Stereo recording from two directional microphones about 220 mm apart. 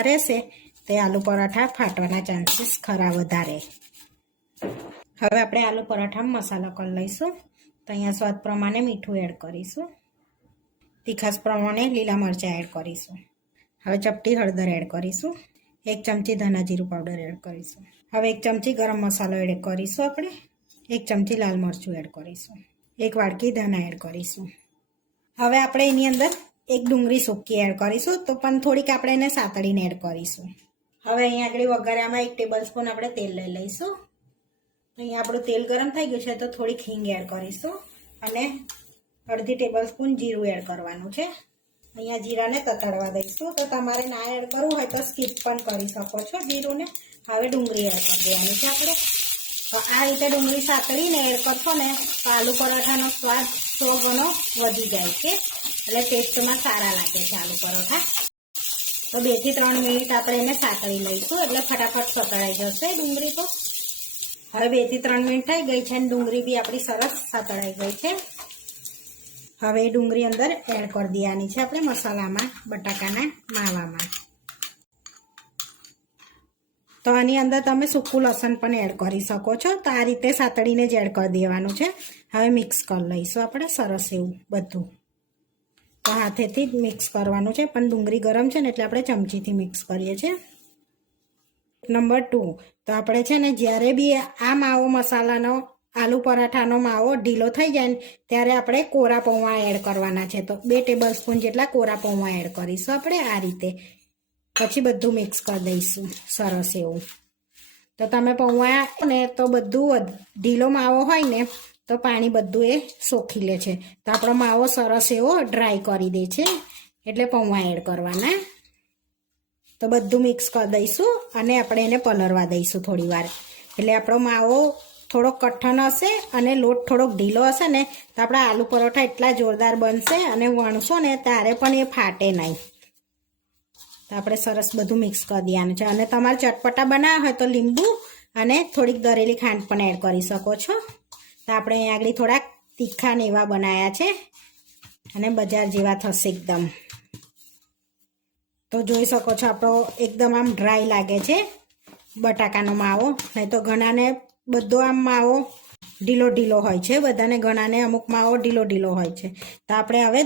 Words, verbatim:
રહેશે તે આલુ પરાઠા ફાટવાના ચાન્સીસ ખરા વધારે। હવે આપણે આલુ પરાઠામાં મસાલો કરી લઈશું। તો અહીંયા સ્વાદ પ્રમાણે મીઠું એડ કરીશું, તીખાસ પ્રમાણે લીલા મરચાં એડ કરીશું। હવે ચપટી હળદર એડ કરીશું, એક ચમચી ધાણા જીરું પાવડર એડ કરીશું। હવે એક ચમચી ગરમ મસાલો એડ કરીશું, આપણે એક ચમચી લાલ મરચું એડ કરીશું, એક વાડકી ધાણા એડ કરીશું। હવે આપણે એની અંદર એક ડુંગળી સૂકી એડ કરીશું, તો પણ થોડીક આપણે એને સાતળીને એડ કરીશું। હવે અહીંયા આગળ વઘાર્યામાં એક ટેબલ સ્પૂન આપણે તેલ લઈ લઈશું। અહીંયા આપણું તેલ ગરમ થઈ ગયું છે તો થોડીક હિંગ એડ કરીશું અને અડધી ટેબલ સ્પૂન જીરું એડ કરવાનું છે। અહીંયા જીરાને તતડવા દઈશું, તો તમારે ના એડ કરવું હોય તો સ્કીપ પણ કરી શકો છો જીરુંને। હવે ડુંગળી એડ કરી દેવાની છે આપણે। તો આ રીતે ડુંગળી સાતળીને એડ કરશો ને તો આલુ પરાઠાનો સ્વાદ સો ગણો વધી જાય છે, એટલે ટેસ્ટમાં સારા લાગે છે આલુ પરોઠા। તો બે થી ત્રણ મિનિટ આપણે એને સાતળી લઈશું, એટલે ફટાફટ સતળાઈ જશે ડુંગળી। તો હવે બે થી ત્રણ મિનિટ થઈ ગઈ છે અને ડુંગળી બી આપણી સરસ સાતળાઈ ગઈ છે। હવે ડુંગળી અંદર એડ કરી દેવાની છે આપણે મસાલામાં, બટાકાના માવામાં। તો આની અંદર તમે સૂકું લસણ પણ એડ કરી શકો છો, તો આ રીતે સાતળીને જ એડ કરી દેવાનું છે। હવે મિક્સ કરી લઈશું આપણે સરસ એવું બધું। તો હાથેથી જ મિક્સ કરવાનું છે, પણ ડુંગળી ગરમ છે ને એટલે આપણે ચમચીથી મિક્સ કરીએ છીએ। નંબર ટુ, તો આપણે છે ને જ્યારે બી આ માવો મસાલાનો આલુ પરાઠાનો માવો ઢીલો થઈ જાય ને ત્યારે આપણે કોરા પૌવા એડ કરવાના છે। તો બે ટેબલ સ્પૂન જેટલા કોરા પૌવા એડ કરીશું આપણે આ રીતે, પછી બધું મિક્સ કરી દઈશું સરસ એવું। તો તમે પૌવા ને તો બધું ઢીલો માવો હોય ને તો પાણી બધું એ સોખી લે છે, તો આપણો માવો સરસ એવો ડ્રાય કરી દે છે, એટલે પૌવા એડ કરવાના। તો બધું મિક્સ કરી દઈશું અને આપણે એને પલળવા દઈશું થોડી વાર, એટલે આપણો માવો થોડોક કઠણ હશે અને લોટ થોડોક ઢીલો હશે ને તો આપણા આલુ પરોઠા એટલા જોરદાર બનશે અને વણશો ને ત્યારે પણ એ ફાટે નહીં। તો આપણે સરસ બધું મિક્સ કરી દેવાનું છે, અને તમારે ચટપટા બનાવવા હોય તો લીંબુ અને થોડીક દરેલી ખાંડ પણ એડ કરી શકો છો। તો આપણે અહીં આગળ થોડાક તીખા ને એવા બનાવ્યા છે અને બજાર જેવા થશે એકદમ। તો જોઈ શકો છો આપણો એકદમ આમ ડ્રાય લાગે છે બટાકાનો માવો, નહીં તો ઘણાને બધો આમ માવો ઢીલો ઢીલો હોય છે, બધાને ઘણાને અમુક માવો ઢીલો ઢીલો હોય છે। તો આપણે હવે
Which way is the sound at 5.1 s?
40° right (ahead or behind).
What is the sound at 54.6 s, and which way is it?
Speech, 35° right (ahead or behind).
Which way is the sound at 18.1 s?
30° right (ahead or behind).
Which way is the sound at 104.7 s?
50° right (ahead or behind).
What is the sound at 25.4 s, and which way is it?
Speech, 30° right (ahead or behind).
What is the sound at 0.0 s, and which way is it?
Speech, 50° right (ahead or behind).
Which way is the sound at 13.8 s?
50° right (ahead or behind).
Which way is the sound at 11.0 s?
35° right (ahead or behind).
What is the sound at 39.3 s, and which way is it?
Speech, 35° right (ahead or behind).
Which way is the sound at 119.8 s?
45° right (ahead or behind).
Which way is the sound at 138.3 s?
50° right (ahead or behind).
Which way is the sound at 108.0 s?
50° right (ahead or behind).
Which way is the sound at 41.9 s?
25° right (ahead or behind).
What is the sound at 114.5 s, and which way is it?
Speech, 45° right (ahead or behind).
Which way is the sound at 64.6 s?
35° right (ahead or behind).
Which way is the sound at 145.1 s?
50° right (ahead or behind).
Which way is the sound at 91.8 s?
45° right (ahead or behind).